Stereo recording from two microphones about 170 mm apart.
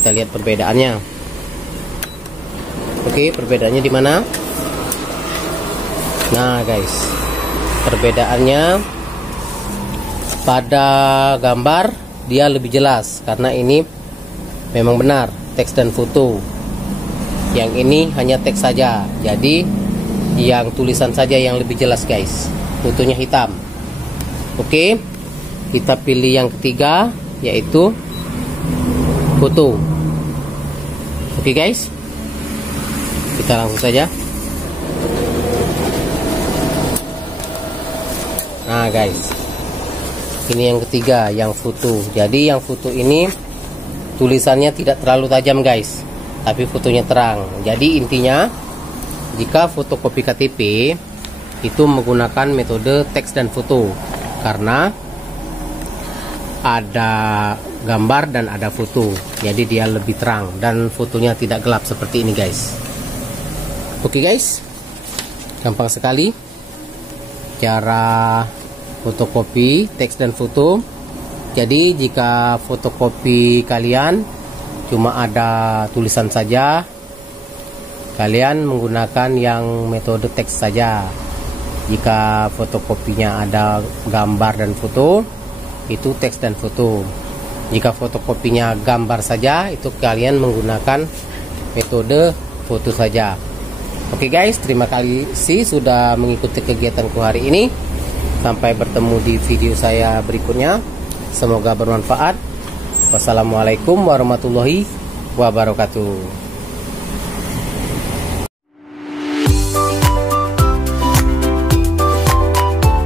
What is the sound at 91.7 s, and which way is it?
Speech, 20° right (ahead or behind).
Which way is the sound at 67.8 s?
20° right (ahead or behind).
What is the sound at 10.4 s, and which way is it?
Speech, centre (ahead or behind).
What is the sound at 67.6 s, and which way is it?
Speech, 20° right (ahead or behind).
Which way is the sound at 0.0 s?
5° left (ahead or behind).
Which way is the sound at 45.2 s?
Centre (ahead or behind).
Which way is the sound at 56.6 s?
5° right (ahead or behind).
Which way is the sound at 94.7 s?
25° right (ahead or behind).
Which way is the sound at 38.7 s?
Centre (ahead or behind).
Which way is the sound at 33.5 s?
Centre (ahead or behind).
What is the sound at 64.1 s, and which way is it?
Speech, 20° right (ahead or behind).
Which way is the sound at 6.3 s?
5° right (ahead or behind).